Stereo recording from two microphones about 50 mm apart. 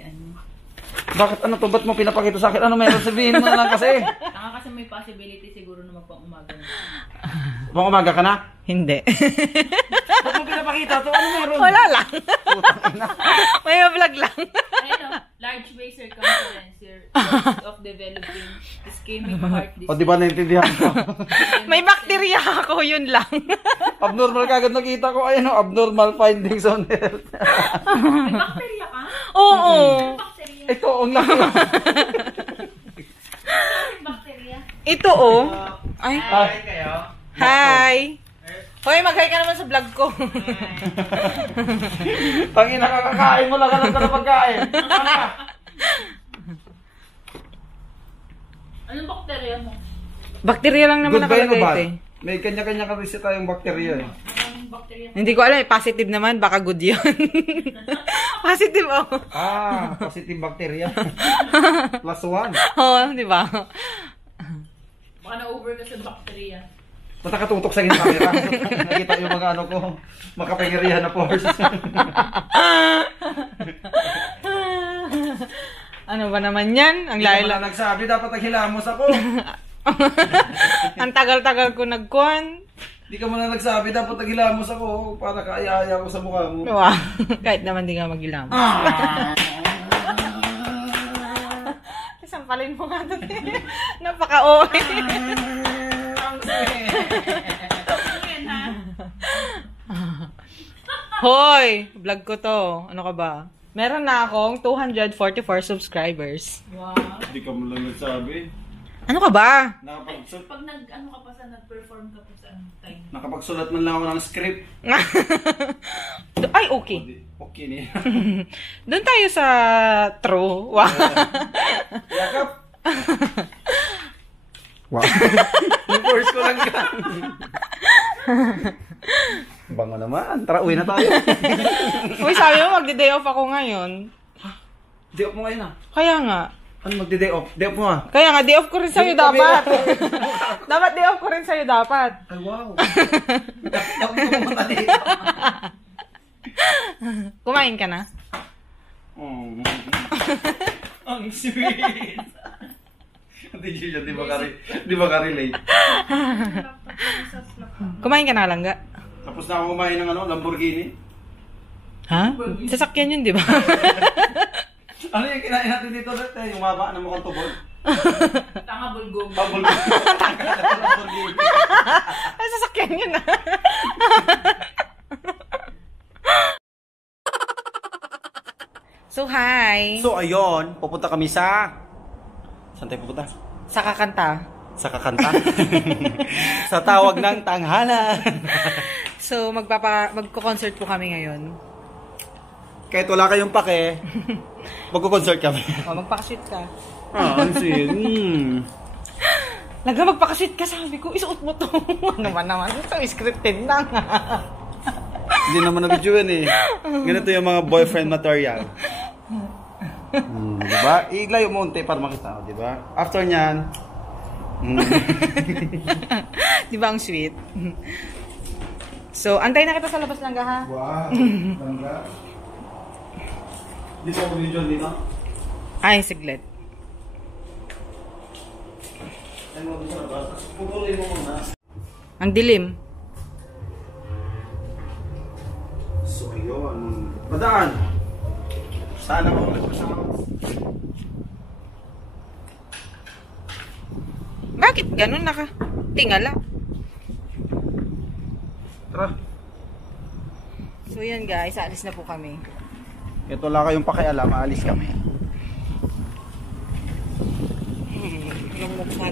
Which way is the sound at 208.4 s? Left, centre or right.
Right.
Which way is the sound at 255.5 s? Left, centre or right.
Centre.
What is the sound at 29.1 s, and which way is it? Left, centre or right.
Speech, centre.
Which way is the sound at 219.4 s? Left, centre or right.
Right.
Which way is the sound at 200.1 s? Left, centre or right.
Right.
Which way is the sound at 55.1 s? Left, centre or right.
Centre.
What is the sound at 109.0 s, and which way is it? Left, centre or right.
A woman's voice, centre.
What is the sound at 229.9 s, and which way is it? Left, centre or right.
A man's voice, centre.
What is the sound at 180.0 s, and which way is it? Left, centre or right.
Speech, centre.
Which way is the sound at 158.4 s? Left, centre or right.
Centre.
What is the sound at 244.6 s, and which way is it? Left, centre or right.
A woman's voice, centre.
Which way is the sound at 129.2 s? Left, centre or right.
Centre.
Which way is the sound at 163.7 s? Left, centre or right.
Centre.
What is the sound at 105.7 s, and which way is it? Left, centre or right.
Speech, right.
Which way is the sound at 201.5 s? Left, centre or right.
Right.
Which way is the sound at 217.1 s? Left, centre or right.
Right.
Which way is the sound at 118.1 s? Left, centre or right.
Right.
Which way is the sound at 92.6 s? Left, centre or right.
Centre.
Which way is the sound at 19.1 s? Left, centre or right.
Left.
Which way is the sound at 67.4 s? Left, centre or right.
Centre.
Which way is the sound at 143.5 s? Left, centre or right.
Right.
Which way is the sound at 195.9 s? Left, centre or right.
Right.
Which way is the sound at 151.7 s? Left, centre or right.
Left.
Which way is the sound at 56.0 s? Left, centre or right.
Centre.